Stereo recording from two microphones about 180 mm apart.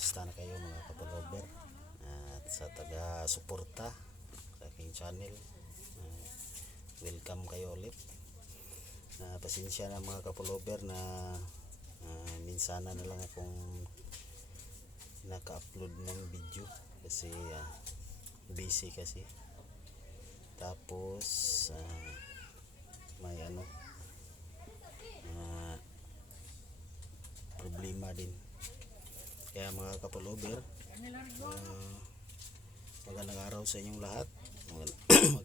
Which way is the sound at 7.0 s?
5° left (ahead or behind).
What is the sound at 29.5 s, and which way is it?
Speech, 10° left (ahead or behind).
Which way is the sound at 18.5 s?
10° left (ahead or behind).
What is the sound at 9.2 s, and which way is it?
Speech, 15° left (ahead or behind).